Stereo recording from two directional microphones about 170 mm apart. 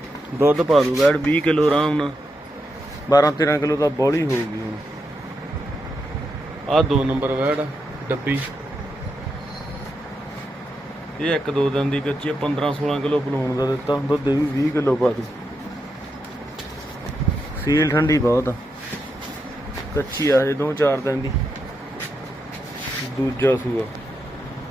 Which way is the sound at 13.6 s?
20° left (ahead or behind).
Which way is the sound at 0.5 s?
Centre (ahead or behind).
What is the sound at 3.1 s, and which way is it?
A man's voice, 20° left (ahead or behind).